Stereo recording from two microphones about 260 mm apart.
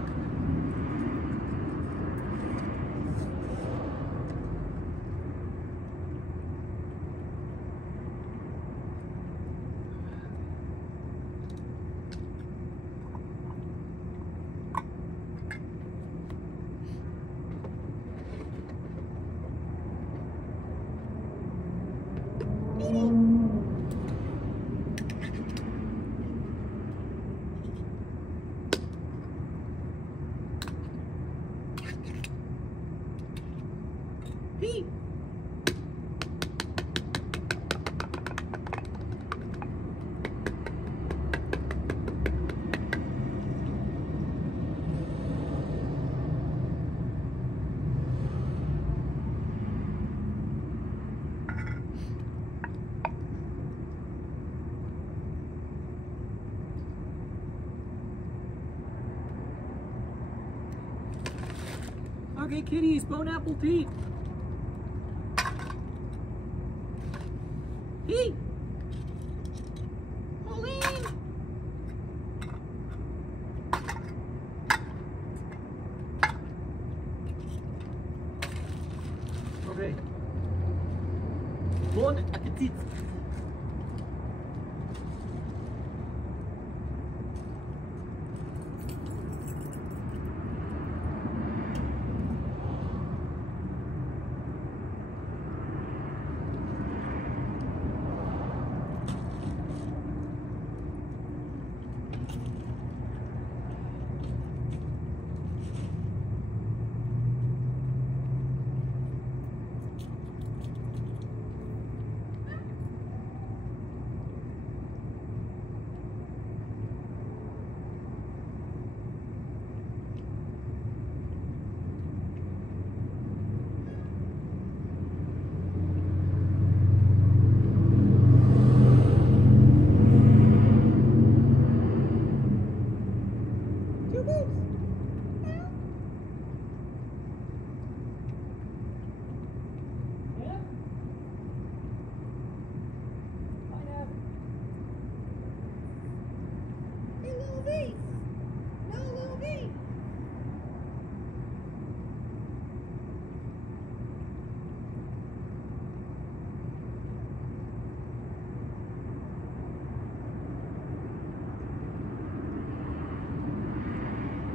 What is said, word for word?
Hey. Okay, kitties, bone apple tea. Hey! Pauline! Okay. Bon appetit!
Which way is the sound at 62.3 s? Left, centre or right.
Centre.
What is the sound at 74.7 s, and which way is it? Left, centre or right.
Tick-tock, centre.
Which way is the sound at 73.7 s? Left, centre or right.
Centre.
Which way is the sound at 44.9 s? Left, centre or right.
Right.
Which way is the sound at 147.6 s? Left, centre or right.
Left.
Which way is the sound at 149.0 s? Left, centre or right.
Left.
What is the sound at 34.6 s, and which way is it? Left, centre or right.
Vehicle, centre.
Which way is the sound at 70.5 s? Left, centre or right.
Centre.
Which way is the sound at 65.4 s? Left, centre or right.
Centre.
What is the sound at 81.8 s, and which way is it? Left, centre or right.
Vehicle, centre.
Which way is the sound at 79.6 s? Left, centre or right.
Centre.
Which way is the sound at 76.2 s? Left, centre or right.
Centre.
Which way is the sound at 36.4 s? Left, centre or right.
Centre.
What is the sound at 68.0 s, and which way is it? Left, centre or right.
Vehicle, centre.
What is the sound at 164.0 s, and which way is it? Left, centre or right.
Vehicle, right.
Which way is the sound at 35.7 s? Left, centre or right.
Centre.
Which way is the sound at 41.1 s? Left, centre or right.
Centre.